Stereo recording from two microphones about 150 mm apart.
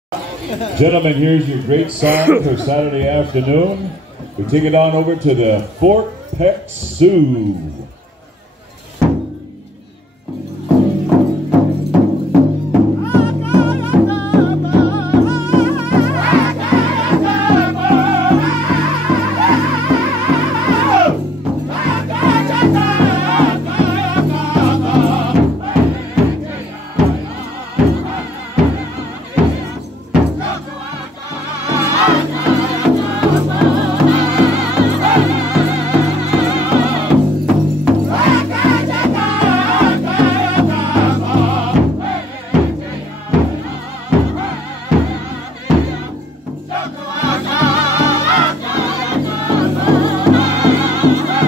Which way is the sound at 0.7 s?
40° right (ahead or behind).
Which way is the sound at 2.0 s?
15° right (ahead or behind).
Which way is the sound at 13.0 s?
15° left (ahead or behind).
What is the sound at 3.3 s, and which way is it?
A man's voice, 45° right (ahead or behind).